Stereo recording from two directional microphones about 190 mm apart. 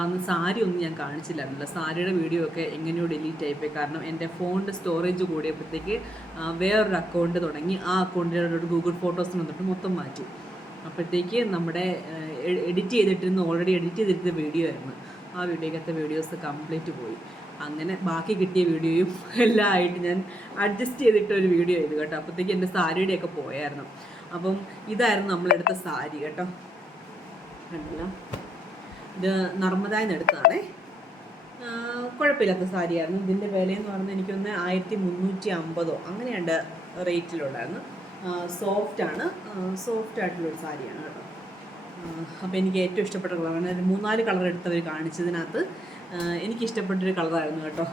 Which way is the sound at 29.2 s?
Centre (ahead or behind).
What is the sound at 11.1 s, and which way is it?
Speech, 5° left (ahead or behind).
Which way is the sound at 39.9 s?
5° left (ahead or behind).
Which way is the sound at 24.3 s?
Centre (ahead or behind).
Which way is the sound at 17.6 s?
Centre (ahead or behind).